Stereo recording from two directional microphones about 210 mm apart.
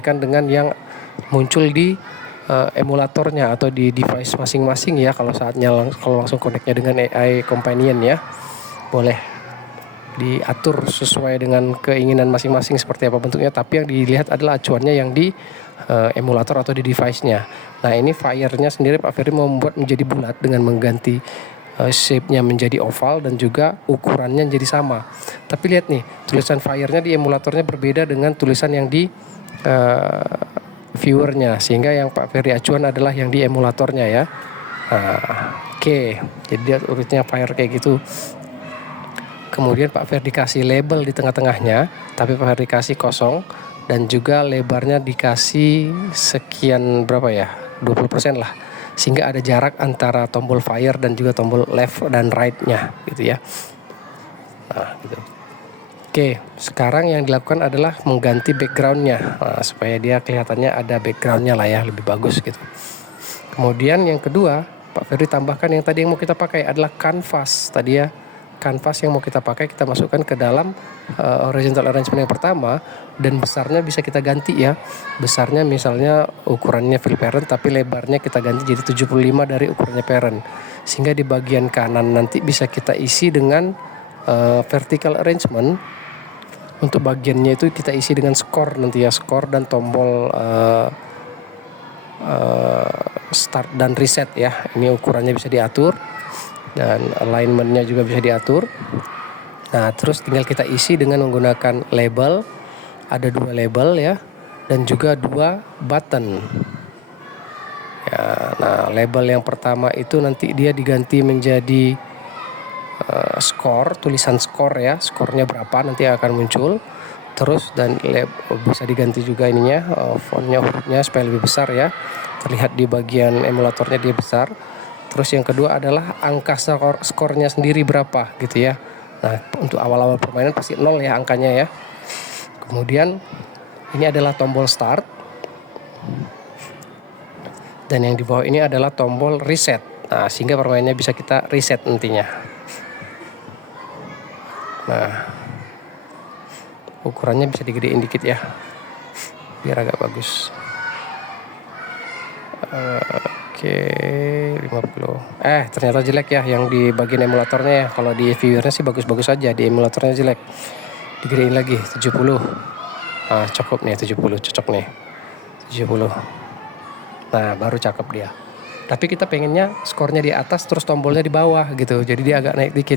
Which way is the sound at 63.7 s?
50° left (ahead or behind).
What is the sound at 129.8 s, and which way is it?
Speech, 55° left (ahead or behind).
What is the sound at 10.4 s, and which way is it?
Speech, 55° left (ahead or behind).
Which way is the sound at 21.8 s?
55° left (ahead or behind).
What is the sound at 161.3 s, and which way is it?
Speech, 55° left (ahead or behind).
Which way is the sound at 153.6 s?
50° left (ahead or behind).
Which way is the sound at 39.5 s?
50° left (ahead or behind).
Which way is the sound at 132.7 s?
50° left (ahead or behind).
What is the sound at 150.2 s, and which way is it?
Speech, 50° left (ahead or behind).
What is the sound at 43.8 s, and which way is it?
Speech, 50° left (ahead or behind).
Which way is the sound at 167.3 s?
50° left (ahead or behind).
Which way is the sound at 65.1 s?
50° left (ahead or behind).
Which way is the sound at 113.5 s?
50° left (ahead or behind).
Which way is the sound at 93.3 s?
55° left (ahead or behind).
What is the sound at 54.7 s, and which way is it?
Speech, 50° left (ahead or behind).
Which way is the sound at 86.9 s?
55° left (ahead or behind).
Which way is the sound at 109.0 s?
50° left (ahead or behind).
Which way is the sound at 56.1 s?
55° left (ahead or behind).